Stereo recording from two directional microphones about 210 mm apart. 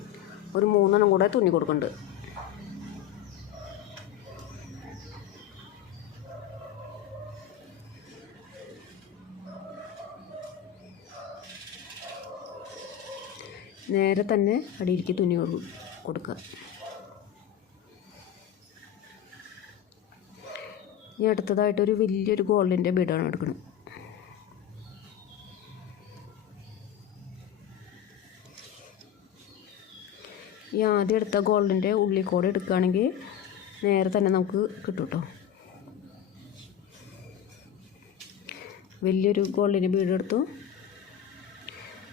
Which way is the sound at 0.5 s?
50° left (ahead or behind).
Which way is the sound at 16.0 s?
60° left (ahead or behind).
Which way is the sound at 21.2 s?
50° left (ahead or behind).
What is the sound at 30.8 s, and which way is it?
Speech, 45° left (ahead or behind).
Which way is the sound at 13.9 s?
45° left (ahead or behind).